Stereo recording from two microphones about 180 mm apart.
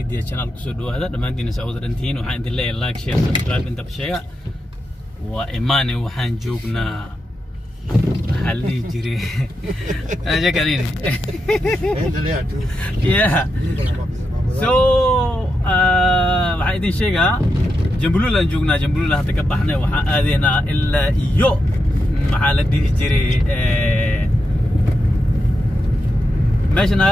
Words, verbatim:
دي channel kusoo dhawaada dhamaantiin saawadantiin waxaan idin leeyahay like share subscribe inta bashaya waa imaane waxaan joognaa xalli jiray aja karini yeah so waxaan idin sheegaa Jambulul aan joognaa Jambulul hadda ka baxnay waxaan aadeynaa ilaa iyo maxaa la dhihi jiray ee meeshana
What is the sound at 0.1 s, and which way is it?
Speech, 10° left (ahead or behind).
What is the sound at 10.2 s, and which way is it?
Speech, centre (ahead or behind).